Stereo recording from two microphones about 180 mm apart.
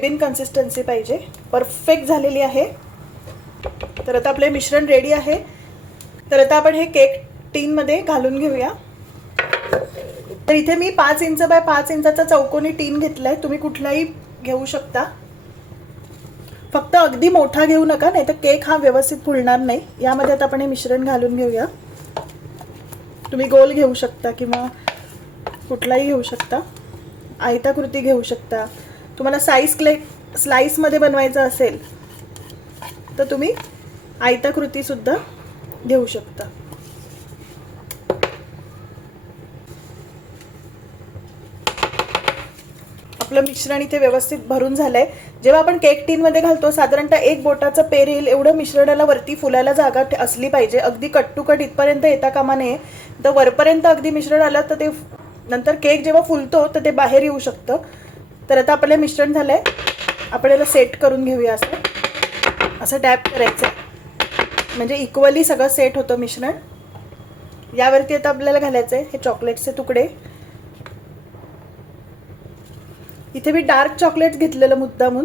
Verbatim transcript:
Pin consistency पाहिजे, perfect झालेली आहे. तर आता आपले मिश्रण रेडी आहे. तर आता आपण हे केक टीनमध्ये घालून घेऊया. तर इथे मी पाच इंच बाय पाच इंचाचा चौकोनी टीन घेतलाय. तुम्ही कुठलाही घेऊ शकता, फक्त अगदी मोठा घेऊ नका, नाही तर केक हा व्यवस्थित फुलणार नाही. यामध्ये आता आपण हे मिश्रण घालून घेऊया. तुम्ही गोल घेऊ शकता किंवा कुठलाही घेऊ शकता, आयताकृती घेऊ शकता. तुम्हाला साईज क्ले स्लाइसमध्ये बनवायचं असेल तर तुम्ही आयताकृती सुद्धा घेऊ शकता. आपलं मिश्रण इथे व्यवस्थित भरून झालंय. जेव्हा आपण केक टीन मध्ये घालतो साधारणतः एक बोटाचं पेर येईल एवढं मिश्रणाला वरती फुलायला जागा असली पाहिजे. अगदी कट टू कट इथपर्यंत येता कामा नये. तर वरपर्यंत अगदी मिश्रण आलं तर ते नंतर केक जेव्हा फुलतो तर ते बाहेर येऊ शकतं. तर आता आपलं मिश्रण झालंय, आपण याला सेट करून घेऊया. असं असं टॅप करायचं म्हणजे इक्वली सगळं सेट होतं मिश्रण. यावरती आता आपल्याला घालायचं आहे हे चॉकलेटचे तुकडे. इथे मी डार्क चॉकलेट घेतलेलं मुद्दामून,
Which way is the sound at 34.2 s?
20° left (ahead or behind).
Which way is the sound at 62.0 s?
10° left (ahead or behind).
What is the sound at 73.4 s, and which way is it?
A woman's voice, 10° left (ahead or behind).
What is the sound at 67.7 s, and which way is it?
A woman's voice, 5° left (ahead or behind).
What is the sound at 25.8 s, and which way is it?
A woman's voice, 25° left (ahead or behind).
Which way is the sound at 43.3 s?
Centre (ahead or behind).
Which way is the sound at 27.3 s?
20° left (ahead or behind).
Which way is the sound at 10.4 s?
10° right (ahead or behind).